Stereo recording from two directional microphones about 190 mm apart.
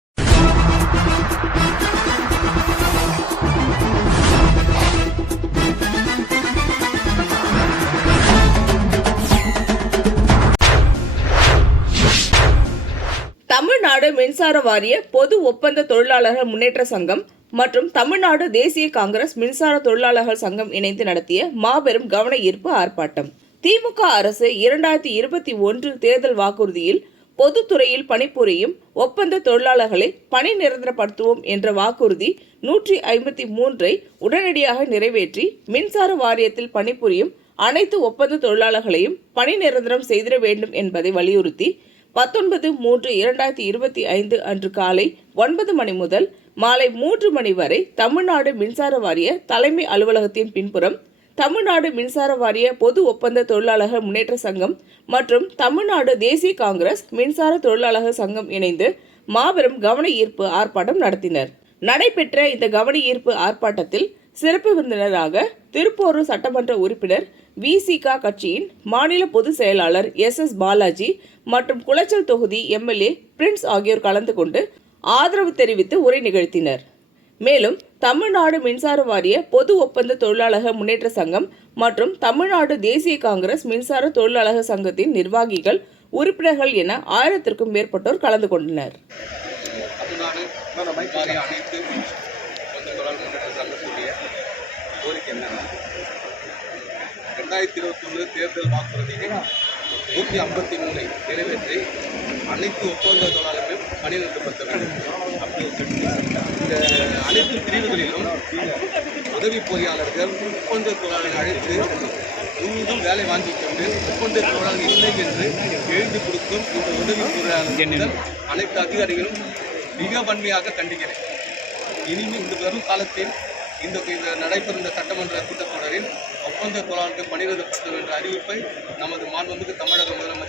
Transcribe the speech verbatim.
தமிழ்நாடு மின்சார வாரிய பொது ஒப்பந்த தொழிலாளர்கள் முன்னேற்ற சங்கம் மற்றும் தமிழ்நாடு தேசிய காங்கிரஸ் மின்சார தொழிலாளர்கள் சங்கம் இணைந்து நடத்திய மாபெரும் கவன ஈர்ப்பு ஆர்ப்பாட்டம். திமுக அரசு இரண்டாயிரத்தி இருபத்தி ஒன்று தேர்தல் வாக்குறுதியில் பொதுத்துறையில் பணிபுரியும் ஒப்பந்த தொழிலாளர்களை பணி நிரந்தரப்படுத்துவோம் என்ற வாக்குறுதி நூற்றி ஐம்பத்தி மூன்றை உடனடியாக நிறைவேற்றி மின்சார வாரியத்தில் பணிபுரியும் அனைத்து ஒப்பந்த தொழிலாளர்களையும் பணி நிரந்தரம் செய்திட வேண்டும் என்பதை வலியுறுத்தி பத்தொன்பது மூன்று இரண்டாயிரத்தி இருபத்தி ஐந்து அன்று காலை ஒன்பது மணி முதல் மாலை மூன்று மணி வரை தமிழ்நாடு மின்சார வாரிய தலைமை அலுவலகத்தின் பின்புறம் தமிழ்நாடு மின்சார வாரிய பொது ஒப்பந்த தொழிலாளர்கள் முன்னேற்ற சங்கம் மற்றும் தமிழ்நாடு தேசிய காங்கிரஸ் மின்சார தொழிலாளர்கள் சங்கம் இணைந்து மாபெரும் கவன ஈர்ப்பு ஆர்ப்பாட்டம் நடத்தினர். நடைபெற்ற இந்த கவன ஈர்ப்பு ஆர்ப்பாட்டத்தில் சிறப்பு விருந்தினராக திருப்போரூர் சட்டமன்ற உறுப்பினர் வி சி கா கட்சியின் மாநில பொதுச் செயலாளர் எஸ் எஸ் பாலாஜி மற்றும் குளச்சல் தொகுதி எம்எல்ஏ பிரின்ஸ் ஆகியோர் கலந்து கொண்டு ஆதரவு தெரிவித்து உரை நிகழ்த்தினர். மேலும் தமிழ்நாடு மின்சார வாரிய பொது ஒப்பந்த தொழிலாளர்கள் முன்னேற்ற சங்கம் மற்றும் தமிழ்நாடு தேசிய காங்கிரஸ் மின்சார தொழிலாளர்கள் சங்கத்தின் நிர்வாகிகள், உறுப்பினர்கள் என ஆயிரத்திற்கும் மேற்பட்டோர் கலந்து கொண்டனர். ரெண்டாயிரத்தி இருபத்தி ஒன்று தேர்தல் வாக்குறுதியை நூற்றி ஐம்பத்தி மூணை நிறைவேற்றி அனைத்து ஒப்பந்த தொழிலாளர்களும் பணி நிறுத்தப்பட வேண்டும். இந்த அனைத்து பிரிவுகளிலும் உதவி பொறியாளர்கள் ஒப்பந்த தொழிலாளர்கள் அழைத்து முழுவதும் வேலை வாங்கிக் கொண்டு ஒப்பந்த தொழிலாளர்கள் இல்லை என்று எழுதி கொடுக்கும் இந்த உதவி பொறியாளர்கள் அனைத்து அதிகாரிகளும் மிக வன்மையாக கண்டிக்கிறேன். இனிமேல் இந்த வரும் காலத்தில் இந்த நடைபெறும் இந்த சட்டமன்ற கூட்டத்தொடரில் ஒப்பந்த தொழிலாளர்கள் பணி நிறுத்தப்பட வேண்டும் என்ற அறிவிப்பை நமது மாண்புமிகு தமிழக முதலமைச்சர்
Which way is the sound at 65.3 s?
5° left (ahead or behind).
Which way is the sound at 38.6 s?
40° left (ahead or behind).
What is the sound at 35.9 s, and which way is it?
Speech, centre (ahead or behind).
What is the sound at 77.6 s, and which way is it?
Speech, centre (ahead or behind).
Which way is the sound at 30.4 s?
Centre (ahead or behind).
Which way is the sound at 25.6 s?
Centre (ahead or behind).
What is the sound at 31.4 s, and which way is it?
Speech, 40° left (ahead or behind).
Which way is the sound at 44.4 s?
5° left (ahead or behind).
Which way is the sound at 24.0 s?
Centre (ahead or behind).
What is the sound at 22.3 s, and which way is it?
Speech, 40° left (ahead or behind).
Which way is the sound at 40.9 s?
Centre (ahead or behind).